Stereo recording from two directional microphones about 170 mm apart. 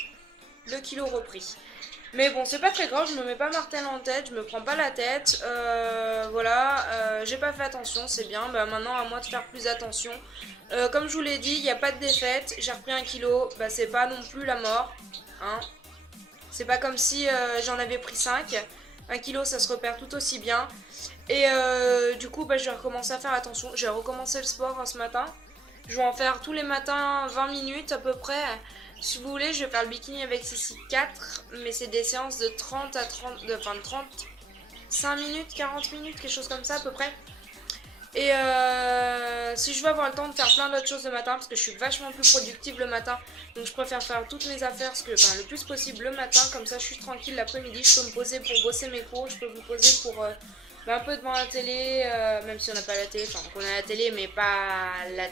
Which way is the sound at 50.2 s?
Centre (ahead or behind).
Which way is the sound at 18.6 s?
Centre (ahead or behind).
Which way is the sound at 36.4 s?
5° right (ahead or behind).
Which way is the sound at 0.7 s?
Centre (ahead or behind).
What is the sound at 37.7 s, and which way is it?
Speech, centre (ahead or behind).